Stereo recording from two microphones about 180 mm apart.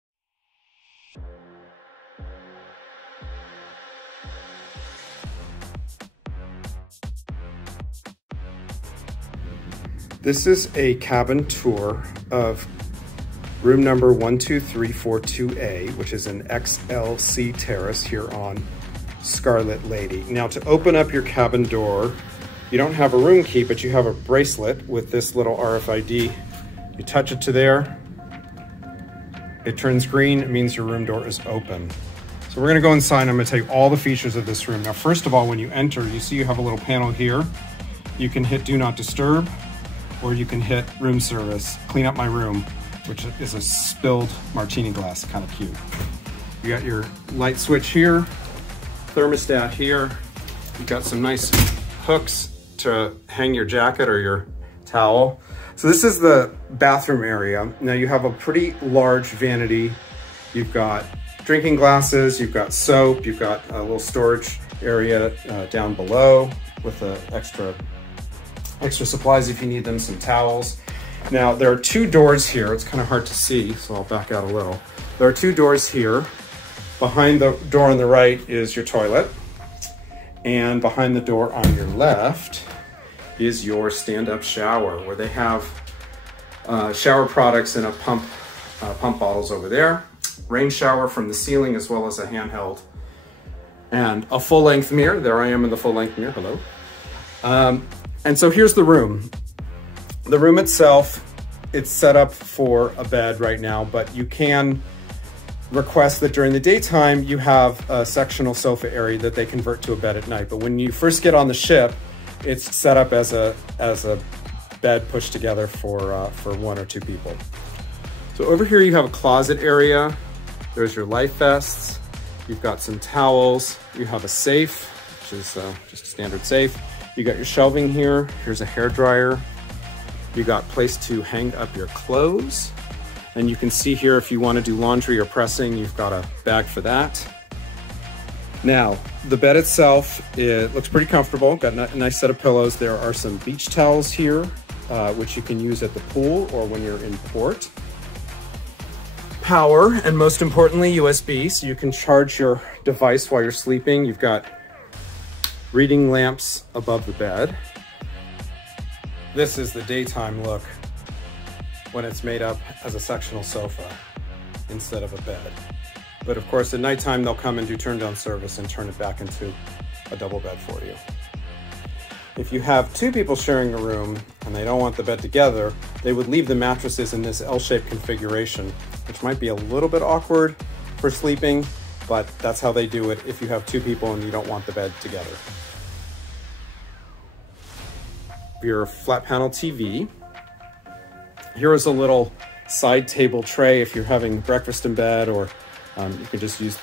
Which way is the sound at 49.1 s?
15° left (ahead or behind).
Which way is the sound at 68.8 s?
20° left (ahead or behind).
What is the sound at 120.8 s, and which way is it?
Speech, 10° left (ahead or behind).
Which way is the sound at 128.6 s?
10° left (ahead or behind).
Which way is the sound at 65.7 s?
25° left (ahead or behind).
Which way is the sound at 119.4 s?
20° left (ahead or behind).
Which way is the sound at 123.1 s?
30° left (ahead or behind).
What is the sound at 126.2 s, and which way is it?
Speech, 25° left (ahead or behind).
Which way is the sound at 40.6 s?
Centre (ahead or behind).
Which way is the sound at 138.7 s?
50° left (ahead or behind).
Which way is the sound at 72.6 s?
25° left (ahead or behind).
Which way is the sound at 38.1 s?
Centre (ahead or behind).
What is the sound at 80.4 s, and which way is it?
Speech, 10° left (ahead or behind).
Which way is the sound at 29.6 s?
10° right (ahead or behind).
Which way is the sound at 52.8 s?
5° right (ahead or behind).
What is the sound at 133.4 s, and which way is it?
Speech, 35° left (ahead or behind).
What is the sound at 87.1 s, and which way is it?
Speech, 10° left (ahead or behind).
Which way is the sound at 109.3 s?
25° left (ahead or behind).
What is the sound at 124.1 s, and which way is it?
Speech, 20° left (ahead or behind).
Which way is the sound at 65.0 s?
25° left (ahead or behind).